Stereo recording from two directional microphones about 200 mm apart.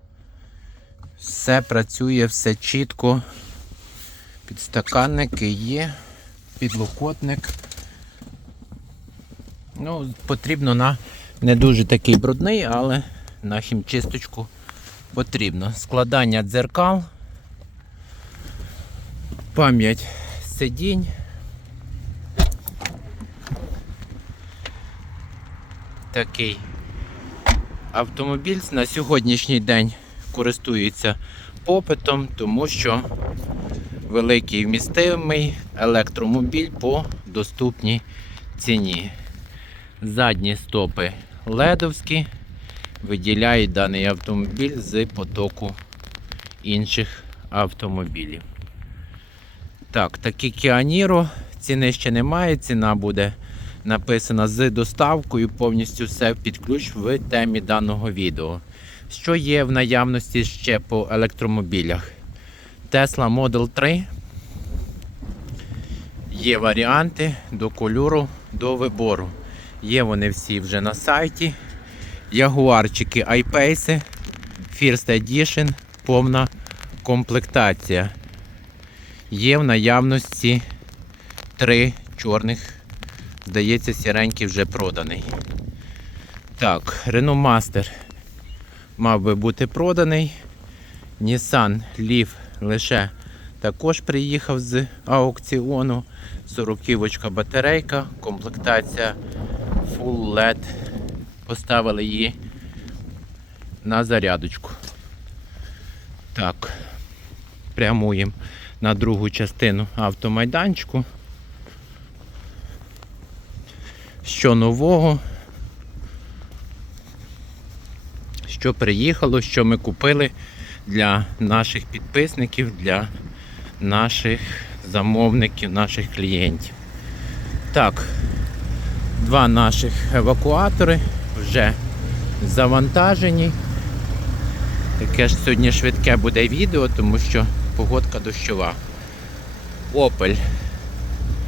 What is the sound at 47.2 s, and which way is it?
Speech, 5° right (ahead or behind).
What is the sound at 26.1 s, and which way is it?
Speech, centre (ahead or behind).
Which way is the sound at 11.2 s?
40° right (ahead or behind).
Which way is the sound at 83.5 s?
Centre (ahead or behind).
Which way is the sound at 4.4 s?
20° right (ahead or behind).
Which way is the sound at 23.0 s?
Centre (ahead or behind).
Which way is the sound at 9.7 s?
Centre (ahead or behind).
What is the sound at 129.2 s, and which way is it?
Speech, centre (ahead or behind).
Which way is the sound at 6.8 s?
25° left (ahead or behind).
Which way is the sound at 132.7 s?
15° left (ahead or behind).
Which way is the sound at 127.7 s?
5° right (ahead or behind).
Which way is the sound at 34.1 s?
Centre (ahead or behind).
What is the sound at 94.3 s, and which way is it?
Speech, 5° right (ahead or behind).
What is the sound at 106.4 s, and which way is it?
Speech, 10° right (ahead or behind).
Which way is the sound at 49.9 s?
5° right (ahead or behind).